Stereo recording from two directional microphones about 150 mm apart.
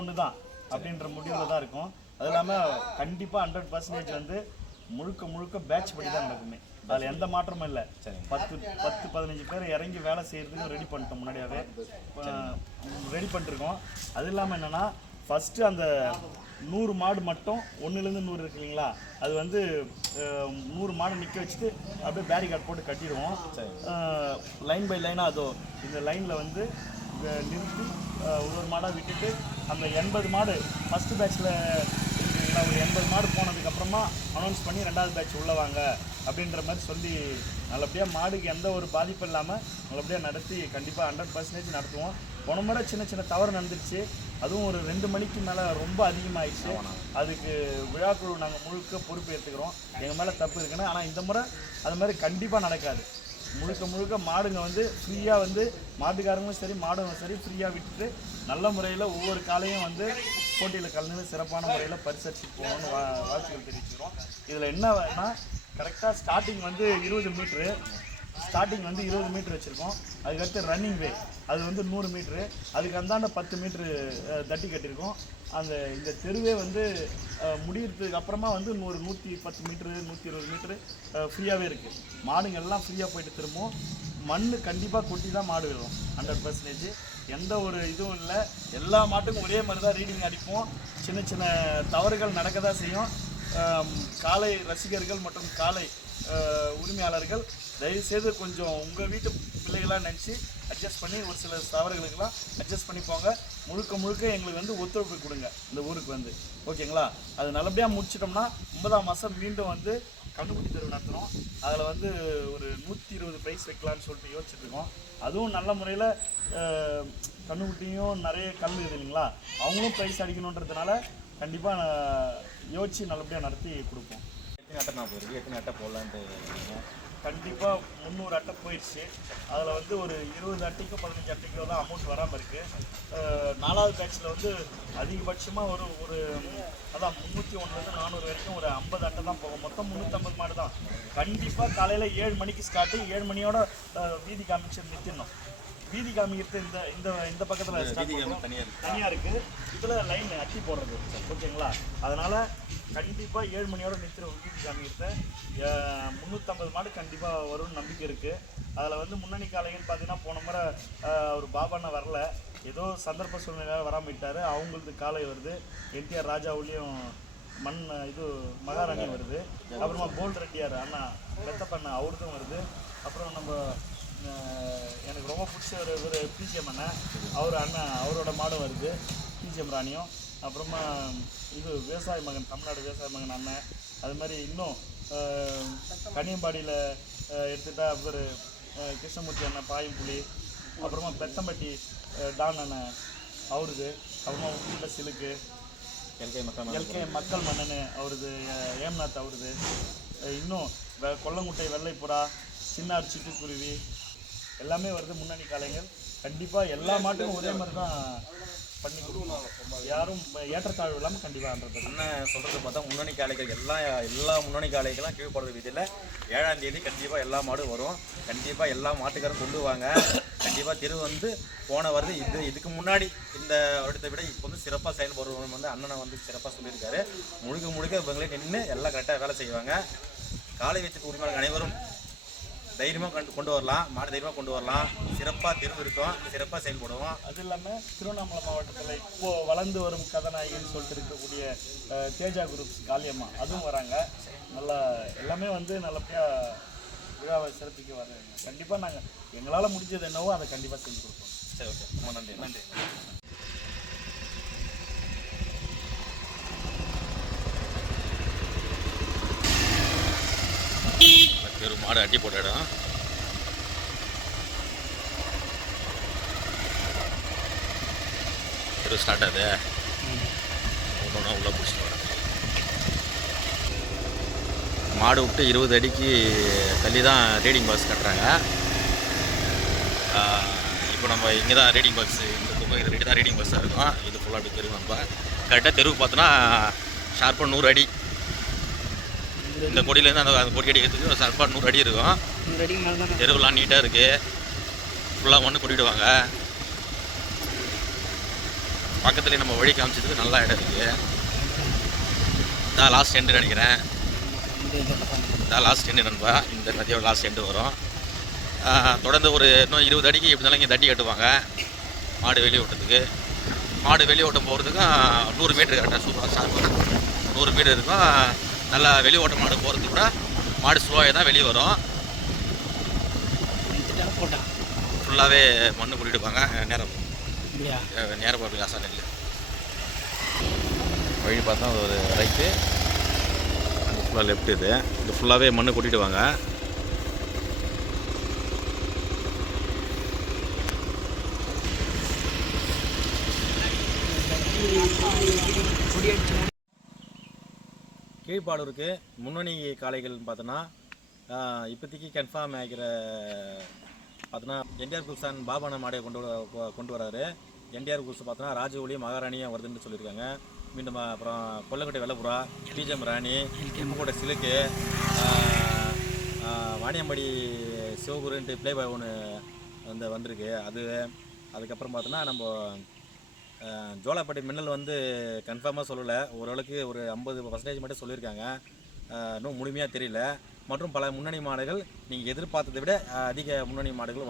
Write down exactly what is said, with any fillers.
ஒன்று தான் அப்படின்ற முடிவில் தான் இருக்கும். அது இல்லாமல் கண்டிப்பாக ஹண்ட்ரட் பர்சன்டேஜ் வந்து முழுக்க முழுக்க பேட்ச் படி தான் நடக்குமே. அதில் எந்த மாற்றமும் இல்லை. பத்து பத்து பதினஞ்சு பேர் இறங்கி வேலை செய்கிறதுக்கு ரெடி பண்ணிட்டோம், முன்னாடியாகவே ரெடி பண்ணிட்டுருக்கோம். அது இல்லாமல் என்னென்னா ஃபஸ்ட்டு அந்த நூறு மாடு மட்டும் ஒன்றுலேருந்து நூறு இருக்கு இல்லைங்களா, அது வந்து நூறு மாடு நிற்க வச்சுட்டு அப்படியே பேரிகார்ட் போட்டு கட்டிடுவோம். லைன் பை லைனாக அதோ இந்த லைனில் வந்து நிறுத்தி ஒரு மாடாக விட்டுட்டு அந்த எண்பது மாடு ஃபஸ்ட்டு பேட்சில் இருக்குங்களா, ஒரு எண்பது மாடு போனதுக்கப்புறமா அனௌன்ஸ் பண்ணி ரெண்டாவது பேட்ச் உள்ளே வாங்க அப்படின்ற மாதிரி சொல்லி நல்லபடியாக மாடுக்கு எந்த ஒரு பாதிப்பும் இல்லாமல் நல்லபடியாக நடத்தி கண்டிப்பாக ஹண்ட்ரட் பர்சன்டேஜ் நடத்துவோம். போன முறை சின்ன சின்ன தவறு நடந்துருச்சு, அதுவும் ஒரு ரெண்டு மணிக்கு மேலே ரொம்ப அதிகமாகிடுச்சு. அதுக்கு விழாக்குழு நாங்கள் முழுக்க பொறுப்பு எடுத்துக்கிறோம், எங்கள் மேலே தப்பு இருக்குன்னு. ஆனால் இந்த முறை அது மாதிரி கண்டிப்பாக நடக்காது. முழுக்க முழுக்க மாடுங்க வந்து ஃப்ரீயாக வந்து மாட்டுக்காரங்களும் சரி மாடுங்களும் சரி ஃப்ரீயாக விட்டுட்டு நல்ல முறையில் ஒவ்வொரு காலையும் வந்து போட்டியில் கலந்து சிறப்பான முறையில் பரிசளிச்சு போகணும்னு வா வாழ்த்துக்கள் தெரிவிச்சுக்கிறோம். இதில் என்னன்னா கரெக்டாக ஸ்டார்டிங் வந்து இருபது மீட்ரு ஸ்டார்டிங் வந்து இருபது மீட்ரு வச்சுருக்கோம். அதுக்கடுத்து ரன்னிங் வே அது வந்து நூறு மீட்ரு, அதுக்கு அந்தாண்ட பத்து மீட்ரு தட்டி கட்டியிருக்கோம். அந்த இந்த தெருவே வந்து முடிகிறதுக்கு அப்புறமா வந்து நூறு நூற்றி பத்து மீட்ரு நூற்றி இருபது மீட்ரு ஃப்ரீயாகவே இருக்குது. மாடுங்கள்லாம் ஃப்ரீயாக போயிட்டு திரும்பவும் மண் கண்டிப்பாக கொட்டி தான் மாடு விடும். ஹண்ட்ரட் பர்சன்டேஜ் எந்த ஒரு இதுவும் இல்லை. எல்லா மாட்டுக்கும் ஒரே மாதிரி தான் ரீடிங் அடிப்போம். சின்ன சின்ன தவறுகள் நடக்க தான் செய்யும். காளை ரசிகர்கள் மற்றும் காளை உரிமையாளர்கள் தயவுசெய்து கொஞ்சம் உங்கள் வீட்டு பிள்ளைகளாக நினச்சி அட்ஜஸ்ட் பண்ணி ஒரு சில தவறுகளுக்கெல்லாம் அட்ஜஸ்ட் பண்ணி போங்க. முழுக்க முழுக்க எங்களுக்கு வந்து ஒத்துழைப்பு கொடுங்க இந்த ஊருக்கு வந்து, ஓகேங்களா? அது நல்லபடியாக முடிச்சிட்டோம்னா ஒன்பதாம் மாதம் மீண்டும் வந்து கண்டுபிடி தெருவு நடத்துகிறோம். அதில் வந்து ஒரு நூற்றி இருபது ப்ரைஸ் வைக்கலான்னு சொல்லிட்டு யோசிச்சுட்ருக்கோம். அதுவும் நல்ல முறையில் கண்டுபிட்டியும் நிறைய கல் இது இல்லைங்களா, அவங்களும் ப்ரைஸ் அடிக்கணுன்றதுனால கண்டிப்பாக யோசித்து நல்லபடியாக நடத்தி கொடுப்போம். எத்தனை அட்டை நான் போயிருக்கு, எத்தனை அட்டை போடலான்ட்டு கண்டிப்பாக முந்நூறு அட்டை போயிடுச்சு. அதில் வந்து ஒரு இருபது அட்டைக்கோ பதினஞ்சு அட்டைக்கோ தான் அமௌண்ட் வராமல் இருக்குது. நாலாவது பேட்சில் வந்து அதிகபட்சமாக ஒரு ஒரு அதான் முந்நூற்றி ஒன்றுலேருந்து நானூறு வரைக்கும் ஒரு ஐம்பது அட்டை தான் போகும். மொத்தம் முந்நூற்றம்பது மாடு தான். கண்டிப்பாக காலையில் ஏழு மணிக்கு ஸ்டார்ட்டு, ஏழு மணியோட வீதி காமிச்சு நிறுத்திடணும். வீதி காமிக்கிறது இந்த இந்த இந்த பக்கத்தில் தனியாக தனியாக இருக்குது. இதில் லைன் அட்டி போடுறது, ஓகேங்களா? அதனால் கண்டிப்பாக ஏழு மணியோட நிறுத்திடுவோம் வீதி காமிக்கிறத. முந்நூற்றம்பது மாடு கண்டிப்பாக வரும்னு நம்பிக்கை இருக்குது. அதில் வந்து முன்னணி காலைன்னு பார்த்தீங்கன்னா போன முறை ஒரு பாபாண்ணா வரல, ஏதோ சந்தர்ப்ப சூழ்நிலையாக வராமல் விட்டார். அவங்களுக்கு காலை வருது. என்டிஆர் ராஜாவுலேயும் மண் இது மகாராணி வருது. அப்புறமா போல்ட் ரெட்டியார் அண்ணா பெத்தப்பண்ணா அவருக்கும் வருது. அப்புறம் நம்ம எனக்கு ரொம்ப பிடிச்ச ஒரு ஒரு பிஜிஎம் அண்ணன் அவர் அண்ணன் அவரோட மாடும் வருது, பிஜிஎம் ராணியும். அப்புறமா இது விவசாய மகன் தமிழ்நாடு விவசாய மகன் அண்ணன். அது மாதிரி இன்னும் கனியம்பாடியில் எடுத்துகிட்டா அவர் கிருஷ்ணமூர்த்தி அண்ணன் பாயம்புலி. அப்புறமா பெத்தம்பட்டி டான் அண்ணன் அவருது. அப்புறமா உள்ள சிலுக்கு எல் கே மக்கள் எல் கே மக்கள் மன்னன் அவரது, ஏம்நாத் அவரது, இன்னும் வெ கொல்லங்குட்டை வெள்ளைப்புறா, சின்னார் சிட்டுக்குருவி எல்லாமே வருது முன்னணி காளைகள். கண்டிப்பாக எல்லா மாட்டுக்கும் ஒரே மாதிரி தான் பண்ணி கொடுக்கணும், யாரும் ஏற்றத்தாழ்வு இல்லாமல் கண்டிப்பாக பண்ணுறது. அண்ணன் சொல்கிறது பார்த்தா முன்னணி காளைகள் எல்லா எல்லா முன்னணி காளைகள்லாம் கீழ்ப்படுற விதியில் ஏழாம் தேதி கண்டிப்பாக எல்லா மாடும் வரும். கண்டிப்பாக எல்லா மாட்டுக்காரும் கொண்டு வாங்க. கண்டிப்பாக தெரு வந்து போன வருது இது இதுக்கு முன்னாடி இந்த வருடத்தை விட இப்போ வந்து சிறப்பாக செயல்படுறவங்க வந்து அண்ணனை வந்து சிறப்பாக சொல்லியிருக்காரு. முழுக்க முழுக்க இவங்களே நின்று எல்லாம் கரெக்டாக வேலை செய்வாங்க. காளை வைத்து உரிமையாளர்கள் அனைவரும் தைரியமாக கண்டு கொண்டு வரலாம், மாடு தைரியமாக கொண்டு வரலாம். சிறப்பாக தெருவு இருக்கும், சிறப்பாக செயல்படுவோம். அது இல்லாமல் திருவண்ணாமலை மாவட்டத்தில் இப்போது வளர்ந்து வரும் கதாநாயகின்னு சொல்லிட்டு இருக்கக்கூடிய தேஜா குரூப்ஸ் காளியம்மா அதுவும் வராங்க. நல்லா எல்லாமே வந்து நல்லபடியாக விழாவை சிறப்பிக்க வராங்க. கண்டிப்பாக நாங்கள் எங்களால் முடிஞ்சது என்னவோ அதை கண்டிப்பாக செஞ்சு கொடுப்போம். சரி, ஓகே, ரொம்ப நன்றி. நன்றி. ஒரு மாடு அட்டி போட்ட இடம். தெரு ஸ்டார்ட் ஆகுது. ஒன்றா உள்ளே பிடிச்சிட்டு வர மாடு விட்டு இருபது அடிக்கு தள்ளி தான் ரீடிங் பாக்ஸ் கட்டுறாங்க. இப்போ நம்ம இங்கே தான் ரீடிங் பாக்ஸ், இந்த இது ரெடி தான் ரீடிங் பாக்ஸாக இருக்கும். இது ஃபுல்லாக அப்படி தெருவு நம்ம கரெக்டாக தெருவுக்கு பார்த்தோன்னா ஷார்ப்பாக நூறு அடி. இந்த கொடியிலேருந்து அந்த அந்த கொடி அடிக்கிறதுக்கு ஷார்ப்பாக நூறு அடி இருக்கும். தெருவெல்லாம் நீட்டாக இருக்குது. ஃபுல்லாக ஒன்று கொட்டிடுவாங்க. பக்கத்துலேயே நம்ம வழி காமிச்சதுக்கு நல்லா இடம் இருக்குது. இதான் லாஸ்ட் எண்டு நினைக்கிறேன். இதான் லாஸ்ட் எண்டு நண்பா. இந்த நதியோட லாஸ்ட் எண்டு வரும். தொடர்ந்து ஒரு இன்னும் இருபது அடிக்கு எப்படி இருந்தாலும் இங்கே தட்டி கட்டுவாங்க மாடு வெளியே ஓட்டத்துக்கு. மாடு வெளியே ஓட்டம் போகிறதுக்கும் நூறு மீட்ரு கரெக்டாக சூப்பராக ஷார்ப்பாக நூறு மீட்டர் இருக்கும். நல்லா வெளியே ஓட்ட மாடு போகிறதுக்கு கூட மாடு ஸ்லோவாக தான் வெளியே வரும். ஃபுல்லாகவே மண்ணு கூட்டிட்டுப்பாங்க. நேரம் நேரம் அப்படி காசாக நெல் வழி பார்த்தா ஒரு ரைட்டு, அந்த ஃபுல்லாக லெஃப்ட். இது இது ஃபுல்லாகவே மண்ணு கூட்டிட்டுவாங்க. கீழ்ப்பாலூருக்கு முன்னணி காளைகள்னு பார்த்தோன்னா இப்போதைக்கு கன்ஃபார்ம் ஆகிற பார்த்தோன்னா என்டிஆர் குல்சான் பாபான மாடையை கொண்டு கொண்டு வராரு. என்டிஆர் குல்ஸ் பார்த்தோன்னா ராஜகோலி மகாராணியாக வருதுன்னு சொல்லியிருக்காங்க. மீண்டும் அப்புறம் கொல்லக்கட்டை வெள்ளப்புறா, பீஜம் ராணி, கூட சிலுக்கு, வாணியம்படி சிவகுருன்ட்டு பிளே பாய் ஒன்று வந்து வந்திருக்கு. அது அதுக்கப்புறம் பார்த்தோன்னா நம்ம ஜோலாப்பட்டி மின்னல் வந்து கன்ஃபார்மாக சொல்லலை. ஓரளவுக்கு ஒரு ஐம்பது பர்சன்டேஜ் மட்டும் சொல்லியிருக்காங்க. இன்னும் முழுமையாக தெரியல. மற்றும் பல முன்னணி மாடுகள் நீங்கள் எதிர்பார்த்ததை விட அதிக முன்னணி மாடுகள்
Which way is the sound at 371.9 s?
20° left (ahead or behind).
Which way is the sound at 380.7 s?
20° left (ahead or behind).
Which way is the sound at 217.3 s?
5° left (ahead or behind).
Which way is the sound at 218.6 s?
Centre (ahead or behind).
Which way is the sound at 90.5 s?
25° left (ahead or behind).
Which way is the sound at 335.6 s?
5° left (ahead or behind).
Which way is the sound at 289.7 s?
Centre (ahead or behind).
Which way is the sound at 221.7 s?
Centre (ahead or behind).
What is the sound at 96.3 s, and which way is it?
Speech, 25° left (ahead or behind).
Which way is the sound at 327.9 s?
5° right (ahead or behind).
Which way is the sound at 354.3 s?
35° left (ahead or behind).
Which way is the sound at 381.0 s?
30° left (ahead or behind).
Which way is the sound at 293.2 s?
Centre (ahead or behind).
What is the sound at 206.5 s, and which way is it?
Speech, 35° left (ahead or behind).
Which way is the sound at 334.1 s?
20° left (ahead or behind).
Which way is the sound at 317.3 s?
Centre (ahead or behind).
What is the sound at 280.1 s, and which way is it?
Vehicle, centre (ahead or behind).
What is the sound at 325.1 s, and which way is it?
Speech, centre (ahead or behind).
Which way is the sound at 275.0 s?
Centre (ahead or behind).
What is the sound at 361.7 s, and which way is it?
Speech, 30° left (ahead or behind).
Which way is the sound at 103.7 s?
25° left (ahead or behind).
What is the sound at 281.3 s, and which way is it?
A man's voice, centre (ahead or behind).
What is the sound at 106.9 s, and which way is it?
Speech, 30° left (ahead or behind).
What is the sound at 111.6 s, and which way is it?
Speech, 25° left (ahead or behind).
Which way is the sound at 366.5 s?
30° left (ahead or behind).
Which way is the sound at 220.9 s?
15° left (ahead or behind).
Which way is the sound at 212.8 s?
10° left (ahead or behind).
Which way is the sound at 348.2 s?
30° left (ahead or behind).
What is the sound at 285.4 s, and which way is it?
A man's voice, centre (ahead or behind).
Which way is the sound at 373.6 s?
35° left (ahead or behind).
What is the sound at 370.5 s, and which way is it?
Speech, 35° left (ahead or behind).